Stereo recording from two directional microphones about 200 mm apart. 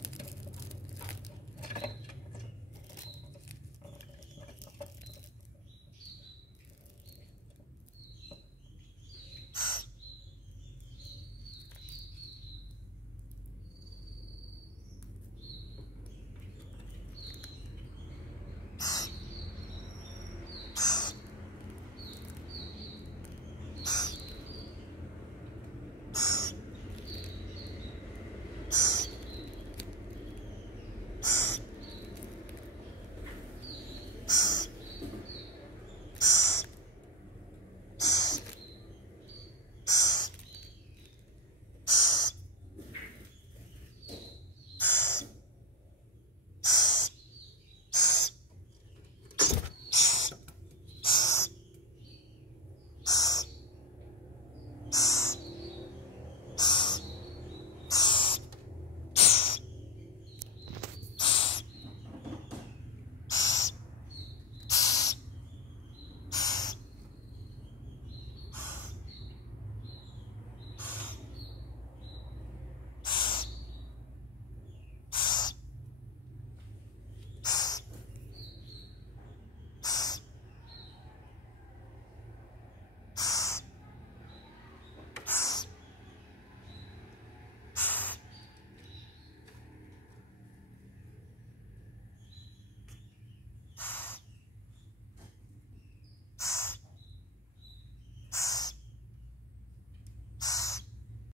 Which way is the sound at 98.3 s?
15° left (ahead or behind).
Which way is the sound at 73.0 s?
25° left (ahead or behind).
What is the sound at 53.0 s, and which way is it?
Bird, 20° left (ahead or behind).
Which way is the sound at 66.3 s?
20° left (ahead or behind).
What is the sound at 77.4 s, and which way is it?
Owl, 20° left (ahead or behind).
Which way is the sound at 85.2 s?
10° left (ahead or behind).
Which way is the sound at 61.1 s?
25° left (ahead or behind).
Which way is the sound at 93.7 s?
10° left (ahead or behind).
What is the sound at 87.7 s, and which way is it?
Spray, 10° left (ahead or behind).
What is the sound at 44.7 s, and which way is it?
Owl, 10° left (ahead or behind).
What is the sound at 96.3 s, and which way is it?
Bird, 15° left (ahead or behind).